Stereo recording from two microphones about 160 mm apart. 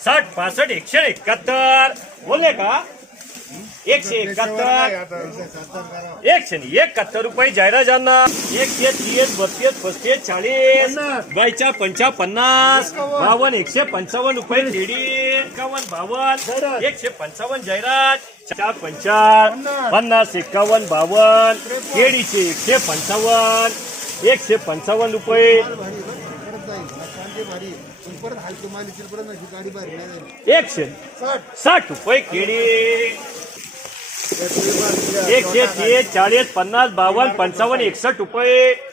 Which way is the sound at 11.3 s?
50° right (ahead or behind).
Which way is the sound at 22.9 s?
Centre (ahead or behind).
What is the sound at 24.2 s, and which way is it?
Speech, 20° left (ahead or behind).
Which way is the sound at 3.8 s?
15° right (ahead or behind).